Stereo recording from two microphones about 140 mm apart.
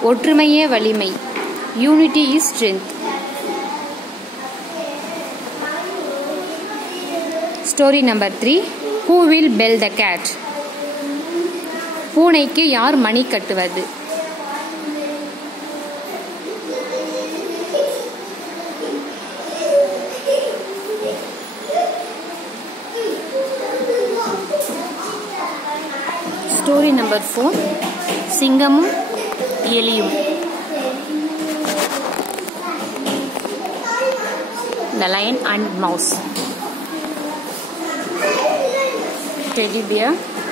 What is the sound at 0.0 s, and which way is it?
Speech, 10° right (ahead or behind).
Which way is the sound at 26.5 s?
15° right (ahead or behind).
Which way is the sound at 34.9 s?
10° right (ahead or behind).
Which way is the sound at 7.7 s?
15° right (ahead or behind).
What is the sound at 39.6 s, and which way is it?
Speech, 20° right (ahead or behind).